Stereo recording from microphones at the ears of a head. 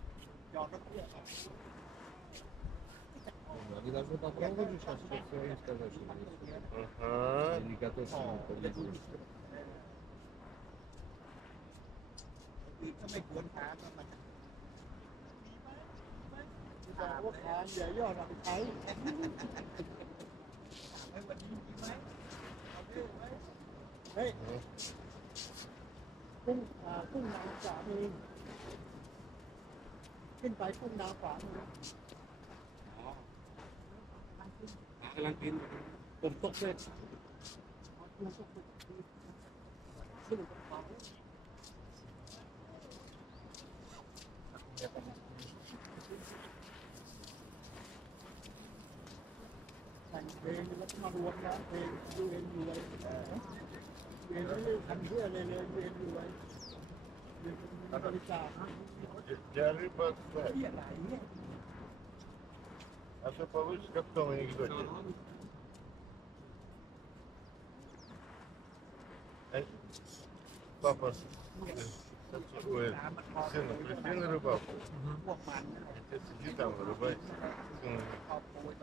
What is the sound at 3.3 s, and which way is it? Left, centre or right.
Speech, right.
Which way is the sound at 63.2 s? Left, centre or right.
Right.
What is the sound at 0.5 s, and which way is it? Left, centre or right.
Speech, right.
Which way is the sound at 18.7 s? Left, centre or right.
Centre.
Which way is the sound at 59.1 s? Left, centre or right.
Right.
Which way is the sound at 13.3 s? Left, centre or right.
Right.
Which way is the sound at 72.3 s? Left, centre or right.
Right.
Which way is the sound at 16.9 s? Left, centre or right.
Right.